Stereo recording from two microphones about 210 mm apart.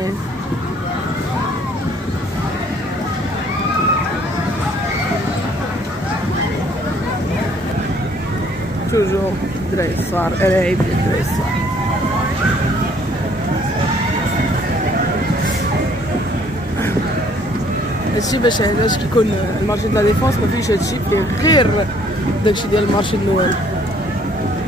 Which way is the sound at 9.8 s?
10° left (ahead or behind).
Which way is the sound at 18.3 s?
20° left (ahead or behind).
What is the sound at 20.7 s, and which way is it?
Speech, 15° left (ahead or behind).